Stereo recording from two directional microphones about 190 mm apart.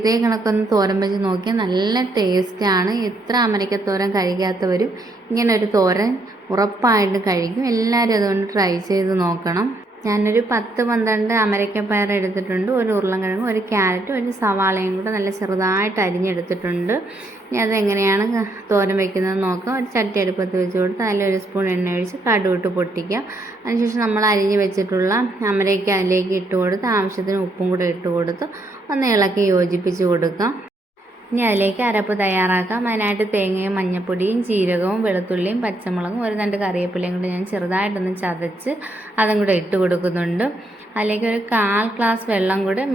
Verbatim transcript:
ഇതേ കണക്കൊന്ന് തോരൻ വെച്ച് നോക്കിയാൽ നല്ല ടേസ്റ്റാണ്. എത്ര അമരയ്ക്കത്തോരൻ കഴിക്കാത്തവരും ഇങ്ങനെ ഒരു തോരൻ ഉറപ്പായിട്ടും കഴിക്കും. എല്ലാവരും അതുകൊണ്ട് ട്രൈ ചെയ്ത് നോക്കണം. ഞാനൊരു പത്ത് പന്ത്രണ്ട് അമരയ്ക്കപ്പയർ എടുത്തിട്ടുണ്ട്. ഒരു ഉരുളൻകിഴങ്ങും ഒരു ക്യാരറ്റും ഒരു സവാളയും കൂടെ നല്ല ചെറുതായിട്ട് അരിഞ്ഞെടുത്തിട്ടുണ്ട്. ഇനി അതെങ്ങനെയാണ് തോരൻ വയ്ക്കുന്നത് നോക്കാം. ഒരു ചട്ടി അടുപ്പത്ത് വെച്ച് കൊടുത്ത് അതിലൊരു സ്പൂൺ എണ്ണ ഒഴിച്ച് കടുകിട്ട് പൊട്ടിക്കുക. അതിനുശേഷം നമ്മൾ അരിഞ്ഞ് വെച്ചിട്ടുള്ള അമരയ്ക്ക അതിലേക്ക് ഇട്ട് കൊടുത്ത് ആവശ്യത്തിന് ഉപ്പും കൂടെ ഇട്ട് കൊടുത്ത് ഒന്ന് ഇളക്കി യോജിപ്പിച്ച് കൊടുക്കാം. ഇനി അതിലേക്ക് അരപ്പ് തയ്യാറാക്കാം. അതിനായിട്ട് തേങ്ങയും മഞ്ഞൾപ്പൊടിയും ജീരകവും വെളുത്തുള്ളിയും പച്ചമുളകും ഒരു രണ്ട് കറിവേപ്പിലയും കൂടി ഞാൻ ചെറുതായിട്ടൊന്ന് ചതച്ച് അതും കൂടെ ഇട്ട് കൊടുക്കുന്നുണ്ട്. അതിലേക്ക് ഒരു കാൽ ഗ്ലാസ് വെള്ളം കൂടെ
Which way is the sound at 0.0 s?
20° right (ahead or behind).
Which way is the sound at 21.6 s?
10° right (ahead or behind).